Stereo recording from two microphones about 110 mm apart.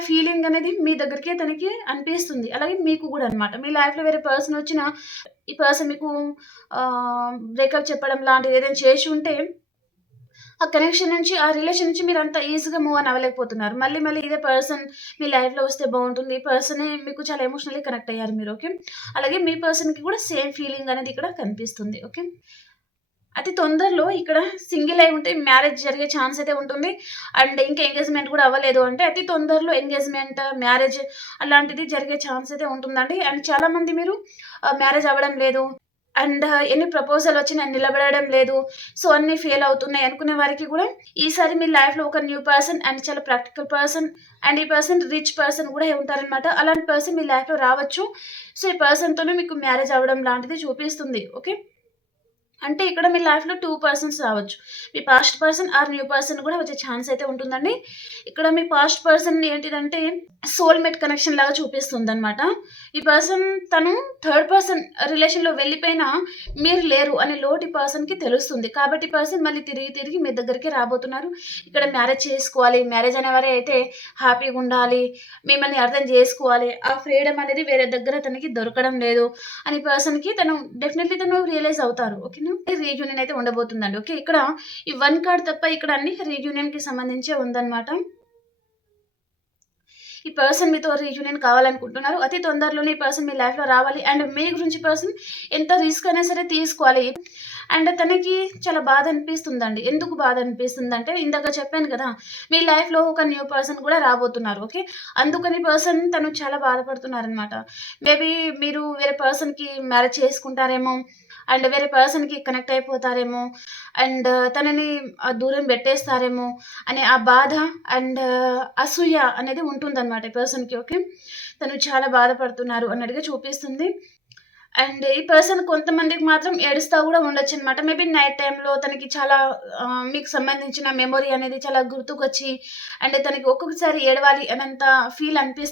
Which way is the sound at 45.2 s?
15° left (ahead or behind).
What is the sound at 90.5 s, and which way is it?
A woman's voice, 20° left (ahead or behind).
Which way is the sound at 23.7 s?
5° left (ahead or behind).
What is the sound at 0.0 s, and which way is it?
A woman's voice, 20° left (ahead or behind).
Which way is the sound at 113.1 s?
15° left (ahead or behind).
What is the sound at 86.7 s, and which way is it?
A woman's voice, 15° left (ahead or behind).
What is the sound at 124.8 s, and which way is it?
A woman's voice, 15° left (ahead or behind).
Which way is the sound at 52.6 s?
15° left (ahead or behind).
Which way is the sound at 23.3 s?
15° left (ahead or behind).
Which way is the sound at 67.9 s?
20° left (ahead or behind).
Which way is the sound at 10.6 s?
15° left (ahead or behind).